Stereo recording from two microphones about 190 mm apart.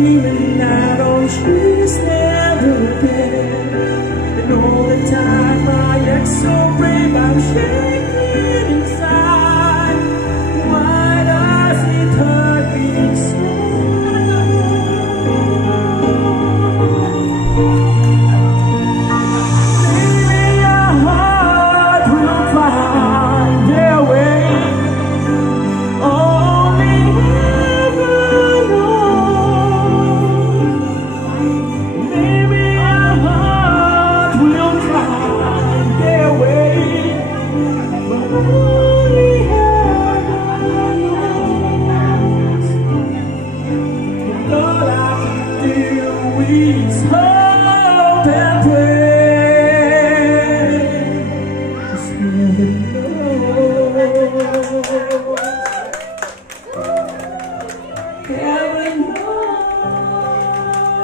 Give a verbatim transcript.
dreaming out on streets never again. And all the time I act so brave, I'm shaking inside. Why does it hurt me so? Maybe your heart will find their way. Only heaven knows. Maybe your heart will find their way, but only heaven knows. All I can do is hope and pray, 'cause heaven knows. Heaven knows.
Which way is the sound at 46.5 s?
50° left (ahead or behind).